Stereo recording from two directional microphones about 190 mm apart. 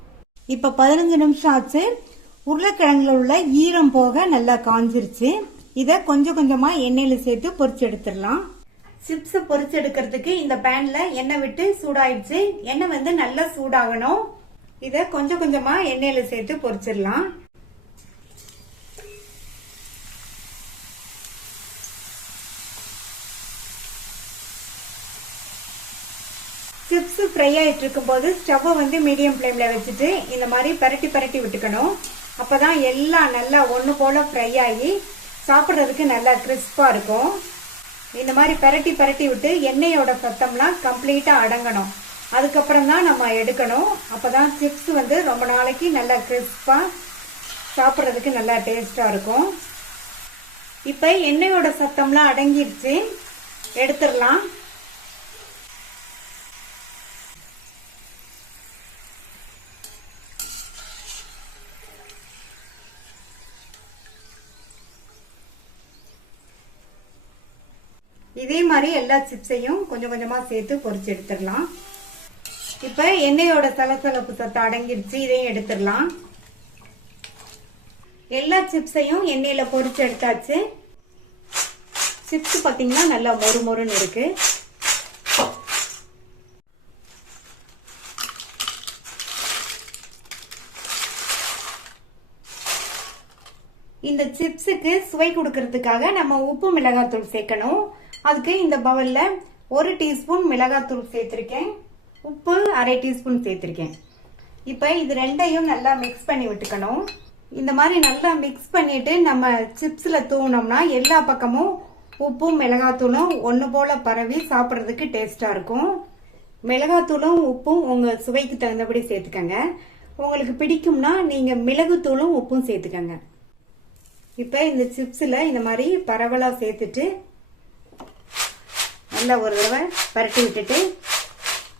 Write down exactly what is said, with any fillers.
இப்ப பதினஞ்சு நிமிஷம் ஆச்சு. உருளைக்கிழங்குல உள்ள ஈரம் போக நல்லா காஞ்சிருச்சு. இத கொஞ்சம் கொஞ்சமா எண்ணெயில சேர்த்து பொரிச்சு எடுத்துடலாம். சிப்ஸ் பொரிச்சு எடுக்கிறதுக்கு இந்த பேன்ல எண்ணெய் விட்டு சூடாயிடுச்சு. எண்ணெய் வந்து நல்லா சூடாகணும். இத கொஞ்சம் கொஞ்சமா எண்ணெயில சேர்த்து பொரிச்சிடலாம். சிப்ஸ் ஃப்ரை ஆயிட்டு இருக்கும் போது ஸ்டவ் வந்து மீடியம் ஃப்ளேம்ல வச்சுட்டு இந்த மாதிரி பரட்டி பரட்டி விட்டுக்கணும். அப்பதான் எல்லாம் நல்லா ஒண்ணு போல ஃப்ரை ஆகி சாப்பிட்றதுக்கு நல்லா கிறிஸ்பா இருக்கும். இந்த மாதிரி பரட்டி பரட்டி விட்டு எண்ணெயோட சத்தம்லாம் கம்ப்ளீட்டா அடங்கணும். அதுக்கப்புறம் தான் நம்ம எடுக்கணும். அப்பதான் சிப்ஸ் வந்து ரொம்ப நாளைக்கு நல்லா கிறிஸ்பா சாப்பிட்றதுக்கு நல்லா டேஸ்டா இருக்கும். இப்ப எண்ணெயோட சத்தம்லாம் அடங்கிருச்சு. எடுத்துடலாம். இதே மாதிரி எல்லா சிப்ஸையும் கொஞ்சம் கொஞ்சமா சேர்த்து பொரிச்சு எடுத்துடலாம். இப்ப எண்ணெயோட சலசலப்பு சத்தம் அடங்கிருச்சு. இதையும் எடுத்துடலாம். எல்லா சிப்ஸையும் எண்ணெயில பொரிச்சு எடுத்தாச்சு. சிப்ஸ் பாத்தீங்கன்னா நல்லா மொறு மொறுன்னு இருக்கு. இந்த சிப்ஸுக்கு சுவை கொடுக்கறதுக்காக நம்ம உப்பு மிளகாத்தூள் சேர்க்கணும். அதுக்கு இந்த பவுல்ல ஒரு டீஸ்பூன் மிளகாத்தூள் சேர்த்திருக்கேன். உப்பு அரை டீஸ்பூன் சேர்த்திருக்கேன். இப்ப இது ரெண்டையும் நல்லா மிக்ஸ் பண்ணி விட்டுக்கணும். இந்த மாதிரி நல்லா மிக்ஸ் பண்ணிட்டு நம்ம சிப்ஸ்ல தூவினோம்னா எல்லா பக்கமும் உப்பும் மிளகாத்தூளும் ஒன்னு போல பரவி சாப்பிட்றதுக்கு டேஸ்டா இருக்கும். மிளகாத்தூளும் உப்பும் உங்க சுவைக்கு தகுந்தபடி சேர்த்துக்கங்க. உங்களுக்கு பிடிக்கும்னா நீங்க மிளகுத்தூளும் உப்பும் சேர்த்துக்கங்க. இப்ப இந்த சிப்ஸ்ல இந்த மாதிரி பரவலா சேர்த்துட்டு நல்லா ஒரு தடவை பரட்டி விட்டுட்டு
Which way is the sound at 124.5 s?
30° right (ahead or behind).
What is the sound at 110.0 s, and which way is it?
Speech, 25° right (ahead or behind).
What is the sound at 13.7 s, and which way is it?
A woman's voice, 25° right (ahead or behind).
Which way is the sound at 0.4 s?
35° right (ahead or behind).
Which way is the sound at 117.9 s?
30° right (ahead or behind).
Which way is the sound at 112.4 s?
25° right (ahead or behind).